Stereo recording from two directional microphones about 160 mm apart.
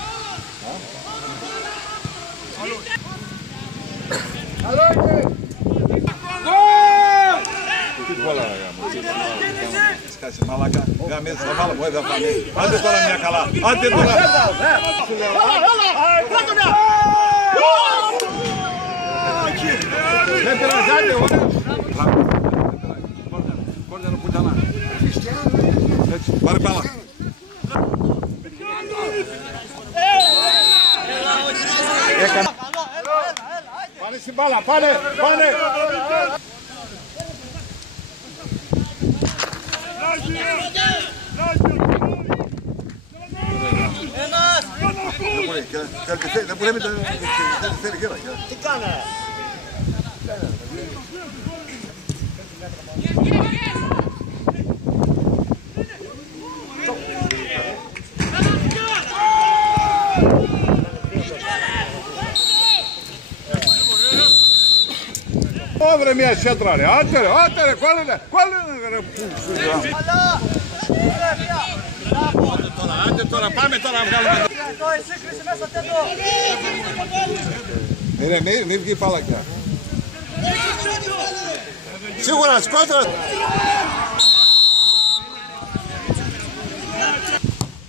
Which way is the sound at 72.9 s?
30° right (ahead or behind).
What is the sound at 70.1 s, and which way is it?
Speech, 45° right (ahead or behind).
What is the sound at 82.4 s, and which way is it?
Speech, 20° right (ahead or behind).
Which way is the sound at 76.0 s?
50° left (ahead or behind).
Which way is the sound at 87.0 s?
35° left (ahead or behind).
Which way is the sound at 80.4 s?
20° left (ahead or behind).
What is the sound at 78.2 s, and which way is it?
Speech, 45° right (ahead or behind).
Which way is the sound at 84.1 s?
40° left (ahead or behind).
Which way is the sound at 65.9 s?
55° left (ahead or behind).